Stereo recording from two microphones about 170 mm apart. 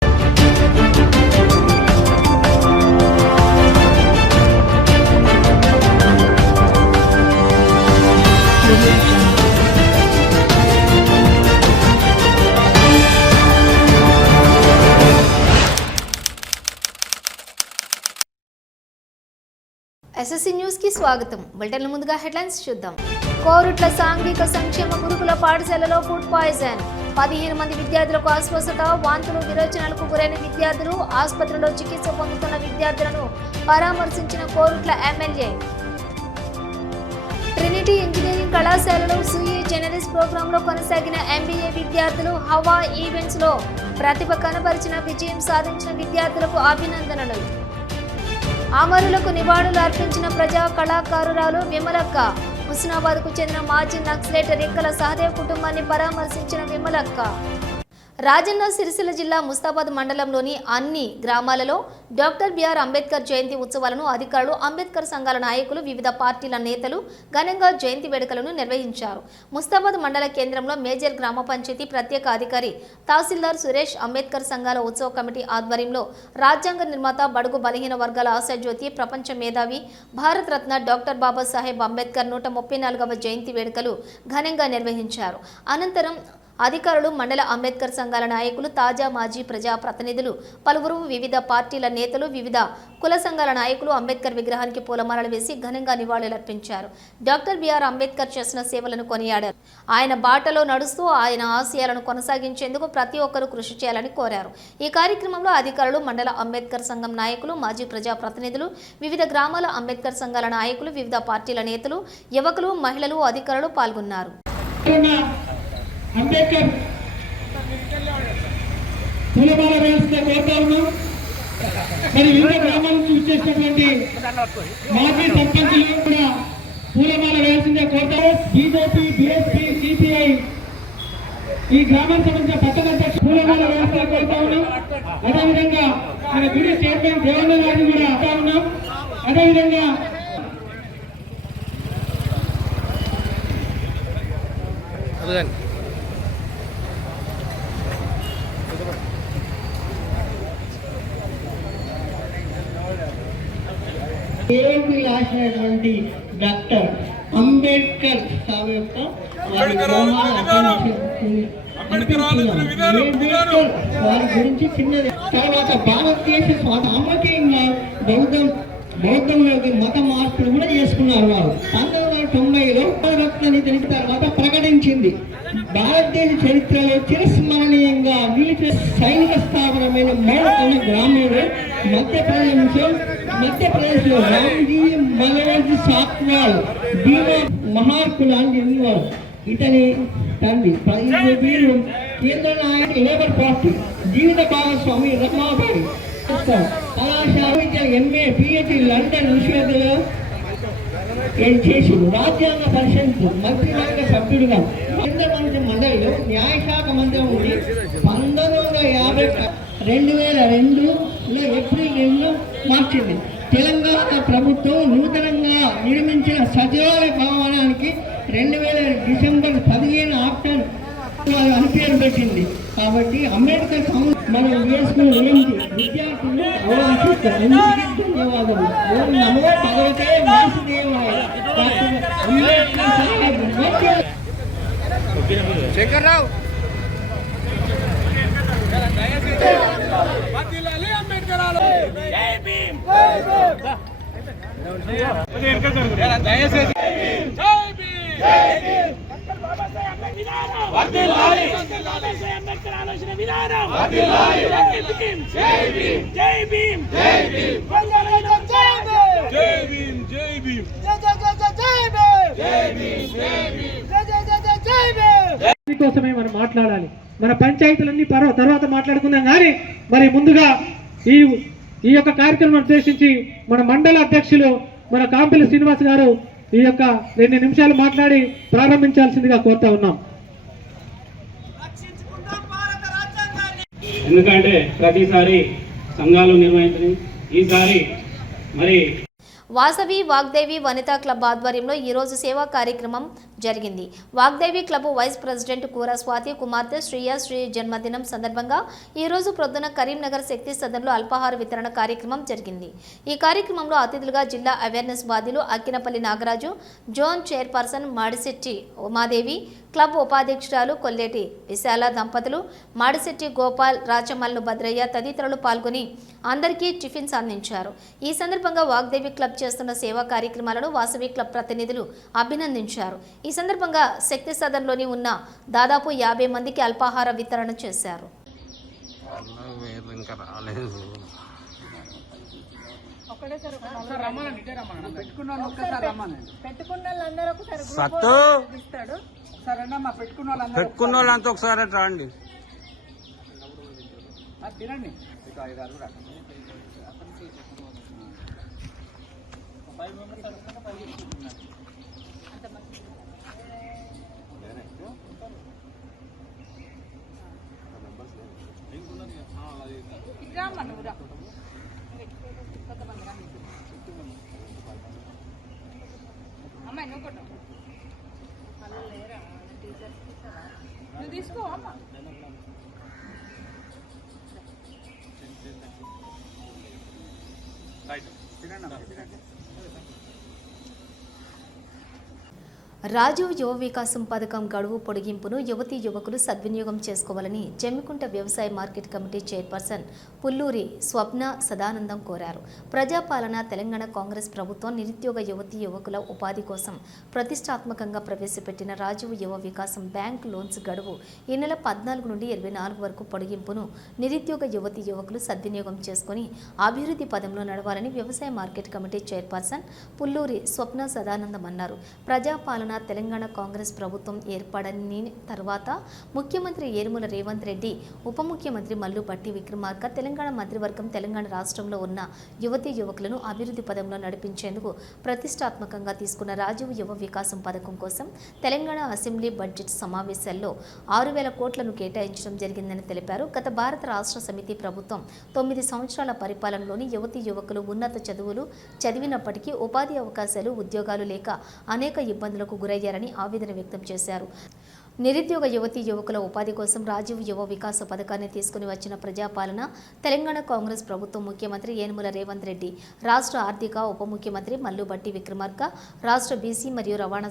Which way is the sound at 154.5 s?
45° right (ahead or behind).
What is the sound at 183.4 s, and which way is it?
Speech, 45° right (ahead or behind).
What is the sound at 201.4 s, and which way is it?
Speech, 40° right (ahead or behind).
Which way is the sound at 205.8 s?
45° right (ahead or behind).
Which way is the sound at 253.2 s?
25° right (ahead or behind).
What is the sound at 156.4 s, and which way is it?
A man's voice, 40° right (ahead or behind).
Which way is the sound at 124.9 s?
45° right (ahead or behind).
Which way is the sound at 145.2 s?
Centre (ahead or behind).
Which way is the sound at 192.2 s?
40° right (ahead or behind).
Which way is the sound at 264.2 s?
65° right (ahead or behind).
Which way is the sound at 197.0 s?
40° right (ahead or behind).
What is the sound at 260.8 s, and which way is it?
Vehicle, 35° right (ahead or behind).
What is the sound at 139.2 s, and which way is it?
A man's voice, 40° right (ahead or behind).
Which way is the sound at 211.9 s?
50° right (ahead or behind).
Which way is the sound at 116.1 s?
50° right (ahead or behind).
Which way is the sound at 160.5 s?
Centre (ahead or behind).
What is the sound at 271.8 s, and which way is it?
A man's voice, 70° right (ahead or behind).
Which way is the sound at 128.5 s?
40° right (ahead or behind).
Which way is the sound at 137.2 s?
45° right (ahead or behind).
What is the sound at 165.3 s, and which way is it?
A man's voice, 50° right (ahead or behind).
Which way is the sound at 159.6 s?
Centre (ahead or behind).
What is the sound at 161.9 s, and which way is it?
A man's voice, centre (ahead or behind).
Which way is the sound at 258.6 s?
35° right (ahead or behind).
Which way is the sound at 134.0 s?
45° right (ahead or behind).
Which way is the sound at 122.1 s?
45° right (ahead or behind).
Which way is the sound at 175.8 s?
45° right (ahead or behind).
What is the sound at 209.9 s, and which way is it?
A man's voice, 50° right (ahead or behind).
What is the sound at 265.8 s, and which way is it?
A man's voice, 70° right (ahead or behind).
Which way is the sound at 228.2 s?
45° right (ahead or behind).